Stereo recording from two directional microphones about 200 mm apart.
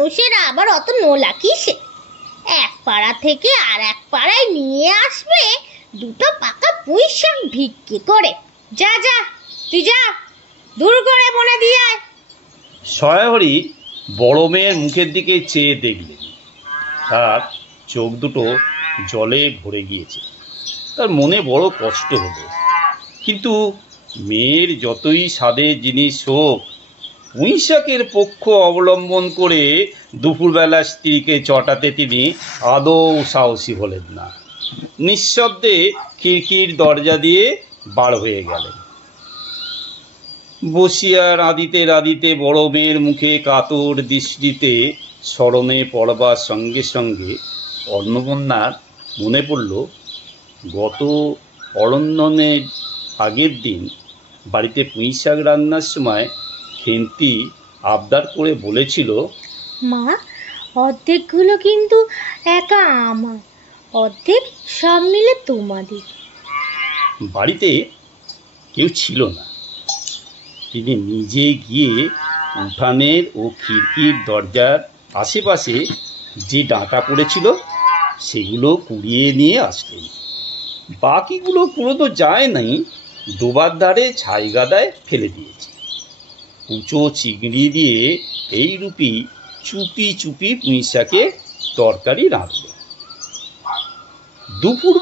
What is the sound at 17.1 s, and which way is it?
Speech, 15° right (ahead or behind).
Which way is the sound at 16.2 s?
35° left (ahead or behind).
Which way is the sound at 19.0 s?
15° right (ahead or behind).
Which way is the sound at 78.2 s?
20° right (ahead or behind).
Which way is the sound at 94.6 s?
20° right (ahead or behind).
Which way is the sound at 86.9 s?
20° right (ahead or behind).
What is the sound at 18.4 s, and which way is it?
Speech, 35° left (ahead or behind).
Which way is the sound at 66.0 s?
35° left (ahead or behind).